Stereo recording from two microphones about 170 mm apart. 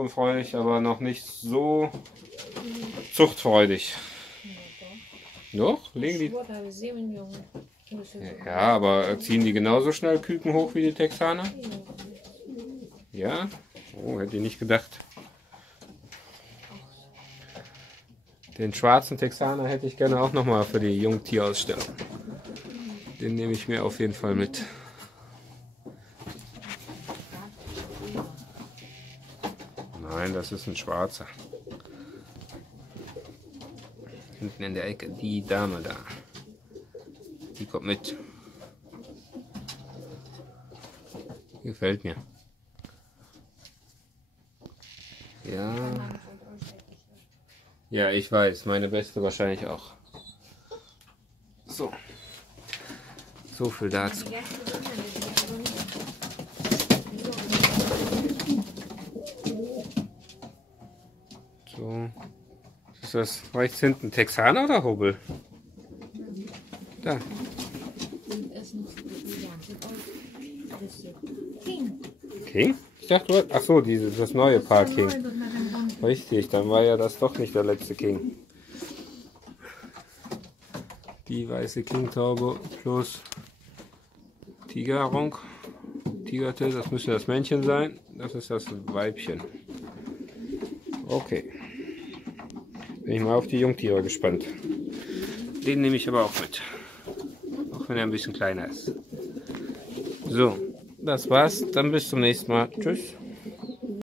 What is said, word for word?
freudig, aber noch nicht so zuchtfreudig. Doch? Legen die? Ja, aber ziehen die genauso schnell Küken hoch wie die Texaner? Ja? Oh, hätte ich nicht gedacht. Den schwarzen Texaner hätte ich gerne auch nochmal für die Jungtierausstellung. Den nehme ich mir auf jeden Fall mit. Nein, das ist ein schwarzer. Hinten in der Ecke, die Dame da. Die kommt mit. Gefällt mir. Ja. Ja, ich weiß. Meine beste wahrscheinlich auch. So. So viel dazu. So. Ist das rechts hinten Texaner oder Hobel? Da. King? Ich dachte, ach so, dieses, das neue Paar King. Richtig, dann war ja das doch nicht der letzte King. Die weiße King-Taube plus Tigerung. Tigerte, das müsste das Männchen sein. Das ist das Weibchen. Okay. Bin ich mal auf die Jungtiere gespannt. Den nehme ich aber auch mit. Auch wenn er ein bisschen kleiner ist. So, das war's. Dann bis zum nächsten Mal. Tschüss.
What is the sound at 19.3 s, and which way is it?
Speech, 25° right (ahead or behind).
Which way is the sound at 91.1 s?
Centre (ahead or behind).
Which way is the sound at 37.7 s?
5° right (ahead or behind).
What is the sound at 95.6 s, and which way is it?
Speech, 5° left (ahead or behind).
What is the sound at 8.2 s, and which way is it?
Speech, centre (ahead or behind).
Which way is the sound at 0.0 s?
5° right (ahead or behind).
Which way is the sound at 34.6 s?
Centre (ahead or behind).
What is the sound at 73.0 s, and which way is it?
Speech, 35° left (ahead or behind).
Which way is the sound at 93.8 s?
15° left (ahead or behind).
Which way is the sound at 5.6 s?
Centre (ahead or behind).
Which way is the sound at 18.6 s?
10° right (ahead or behind).